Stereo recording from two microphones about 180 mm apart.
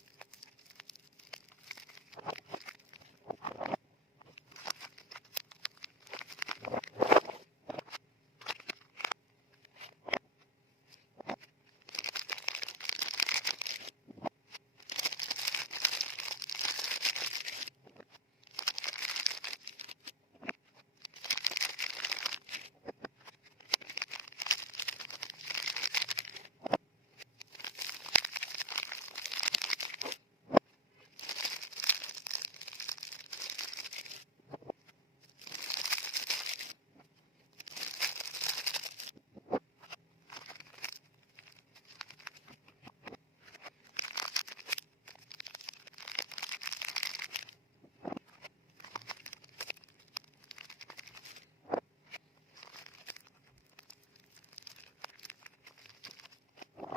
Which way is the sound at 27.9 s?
5° left (ahead or behind).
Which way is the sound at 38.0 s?
10° left (ahead or behind).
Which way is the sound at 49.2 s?
10° left (ahead or behind).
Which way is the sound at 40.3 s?
20° left (ahead or behind).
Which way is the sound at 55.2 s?
5° left (ahead or behind).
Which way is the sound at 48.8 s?
25° left (ahead or behind).